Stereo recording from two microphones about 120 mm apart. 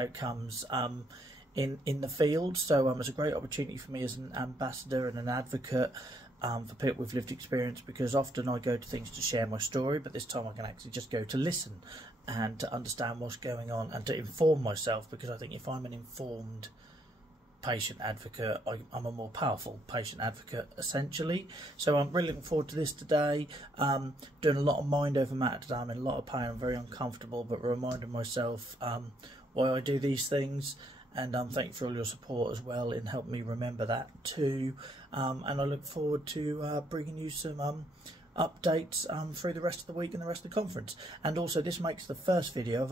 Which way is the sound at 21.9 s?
35° right (ahead or behind).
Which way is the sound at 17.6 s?
40° right (ahead or behind).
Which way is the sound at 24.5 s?
35° right (ahead or behind).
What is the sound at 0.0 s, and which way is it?
Speech, 30° right (ahead or behind).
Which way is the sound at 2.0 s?
30° right (ahead or behind).